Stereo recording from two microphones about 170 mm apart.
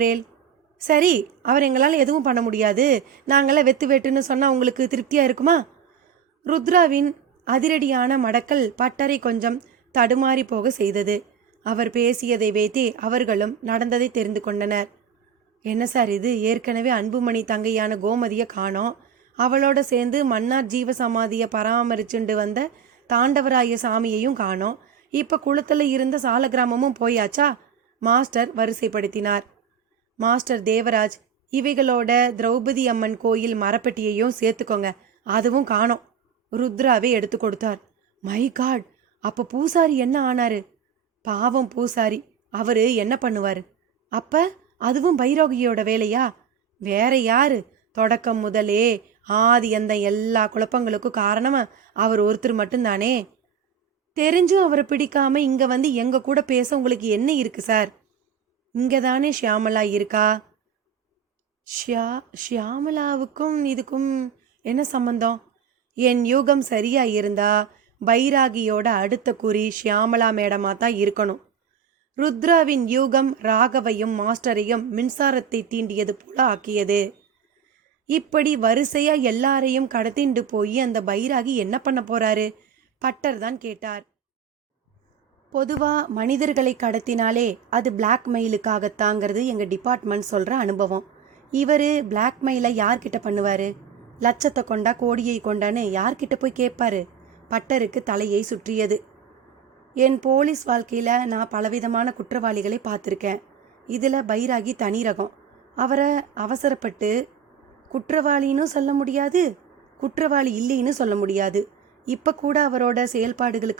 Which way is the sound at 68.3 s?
55° right (ahead or behind).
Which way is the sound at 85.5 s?
55° right (ahead or behind).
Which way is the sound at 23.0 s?
55° right (ahead or behind).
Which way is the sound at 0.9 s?
55° right (ahead or behind).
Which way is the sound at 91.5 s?
45° right (ahead or behind).